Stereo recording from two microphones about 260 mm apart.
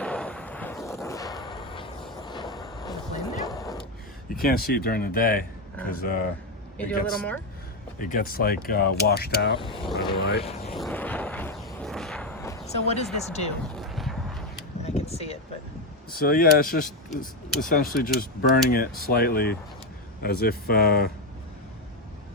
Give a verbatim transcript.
You can't see it during the day because uh, you it do gets, a little more. It gets like uh, washed out by the light. So what does this do? I can see it, but so yeah, it's just it's essentially just burning it slightly, as if uh,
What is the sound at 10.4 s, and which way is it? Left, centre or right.
Vehicle, left.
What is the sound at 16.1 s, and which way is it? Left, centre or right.
Speech, left.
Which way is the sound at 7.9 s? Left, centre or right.
Left.